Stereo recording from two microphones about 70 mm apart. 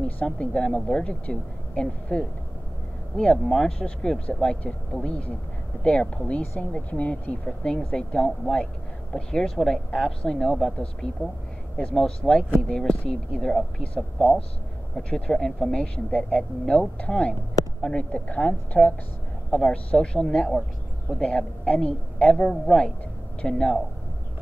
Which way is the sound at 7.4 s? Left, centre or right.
Centre.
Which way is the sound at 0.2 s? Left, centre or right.
Centre.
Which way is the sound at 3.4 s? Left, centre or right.
Centre.